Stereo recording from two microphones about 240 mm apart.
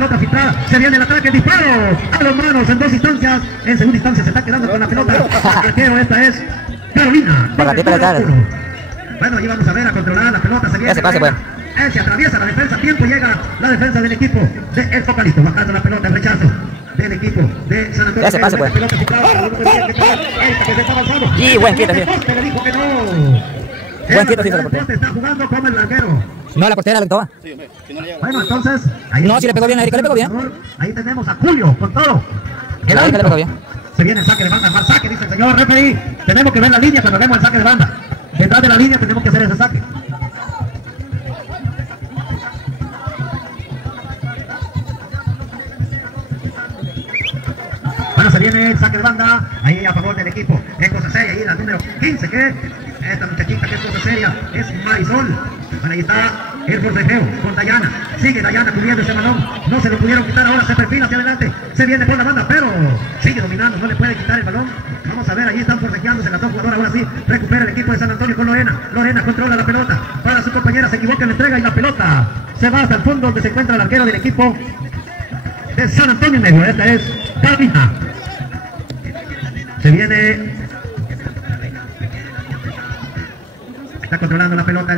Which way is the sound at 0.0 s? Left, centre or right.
Right.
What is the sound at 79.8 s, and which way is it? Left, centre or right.
A man's voice, right.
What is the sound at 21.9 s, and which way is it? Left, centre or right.
Speech, right.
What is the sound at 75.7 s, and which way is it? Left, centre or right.
A man's voice, right.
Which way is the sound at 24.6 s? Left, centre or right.
Right.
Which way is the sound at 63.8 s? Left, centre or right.
Right.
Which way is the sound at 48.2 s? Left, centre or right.
Right.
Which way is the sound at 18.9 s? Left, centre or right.
Right.